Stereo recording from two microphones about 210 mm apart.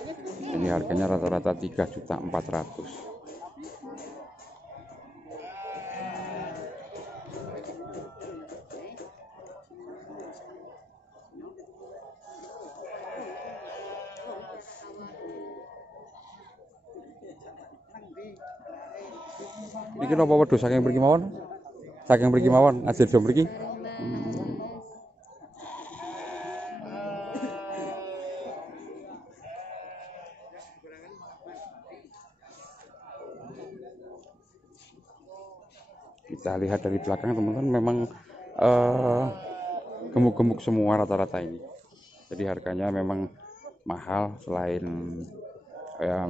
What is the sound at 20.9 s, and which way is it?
A man's voice, 15° right (ahead or behind).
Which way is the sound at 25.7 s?
5° left (ahead or behind).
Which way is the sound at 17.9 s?
45° left (ahead or behind).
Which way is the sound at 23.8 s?
50° left (ahead or behind).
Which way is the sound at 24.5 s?
50° left (ahead or behind).